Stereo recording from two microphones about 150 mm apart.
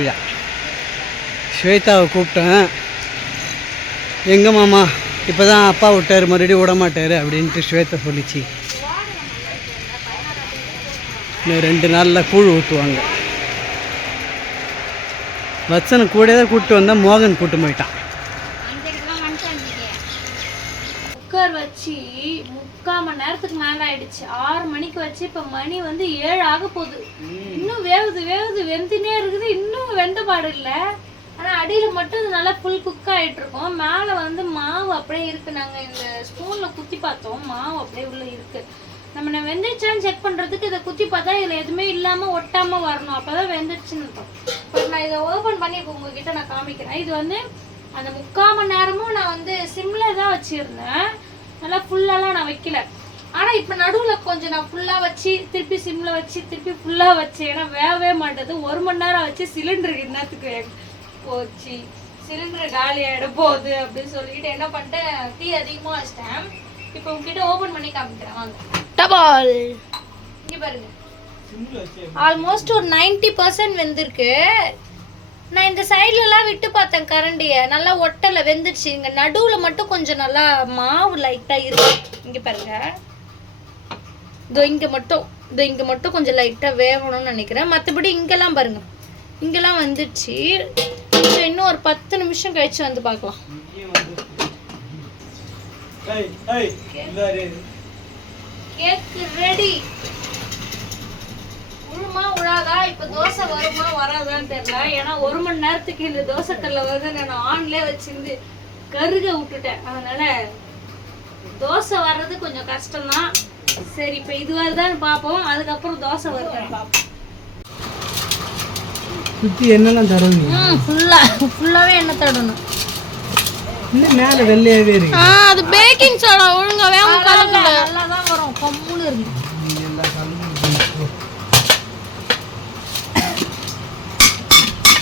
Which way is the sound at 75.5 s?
45° left (ahead or behind).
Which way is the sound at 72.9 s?
40° left (ahead or behind).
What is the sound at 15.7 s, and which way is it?
Speech, centre (ahead or behind).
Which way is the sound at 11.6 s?
Centre (ahead or behind).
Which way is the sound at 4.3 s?
Centre (ahead or behind).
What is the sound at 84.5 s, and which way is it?
A woman's voice, 50° left (ahead or behind).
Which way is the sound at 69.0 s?
5° right (ahead or behind).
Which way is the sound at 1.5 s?
Centre (ahead or behind).